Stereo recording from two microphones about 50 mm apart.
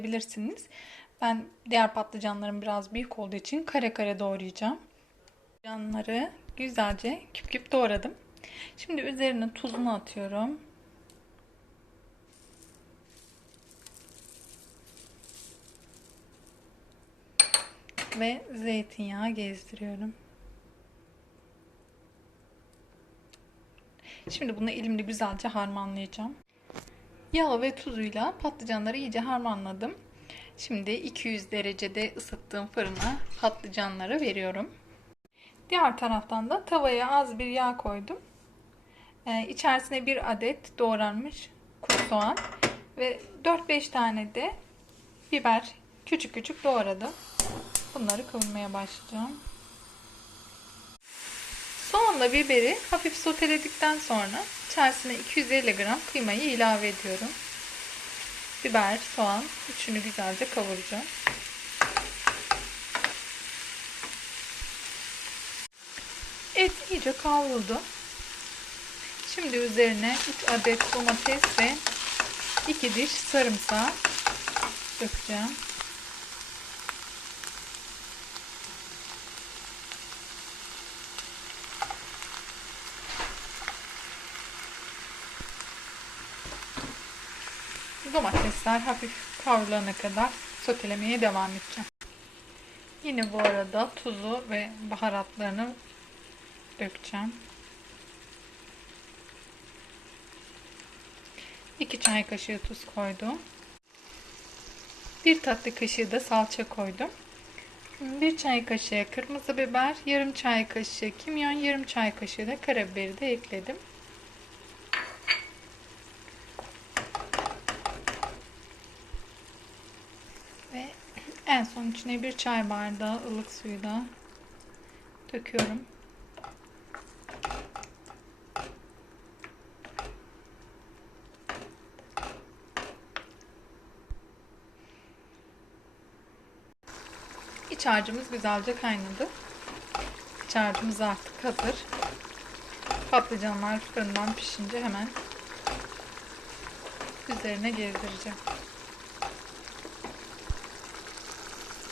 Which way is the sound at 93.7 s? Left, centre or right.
Right.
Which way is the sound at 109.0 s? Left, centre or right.
Centre.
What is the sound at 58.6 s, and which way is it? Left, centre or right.
Speech, centre.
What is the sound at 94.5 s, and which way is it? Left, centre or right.
Frying, centre.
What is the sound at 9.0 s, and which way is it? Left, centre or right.
Speech, right.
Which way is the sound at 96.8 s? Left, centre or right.
Centre.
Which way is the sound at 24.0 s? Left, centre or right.
Centre.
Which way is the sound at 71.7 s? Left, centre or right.
Centre.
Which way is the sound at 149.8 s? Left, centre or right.
Centre.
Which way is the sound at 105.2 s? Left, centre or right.
Centre.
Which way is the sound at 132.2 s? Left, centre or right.
Centre.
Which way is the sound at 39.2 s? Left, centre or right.
Centre.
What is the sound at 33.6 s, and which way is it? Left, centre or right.
A woman's voice, centre.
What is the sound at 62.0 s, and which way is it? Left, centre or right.
Stir, centre.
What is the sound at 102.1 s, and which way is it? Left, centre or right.
Frying, centre.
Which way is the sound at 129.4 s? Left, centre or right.
Centre.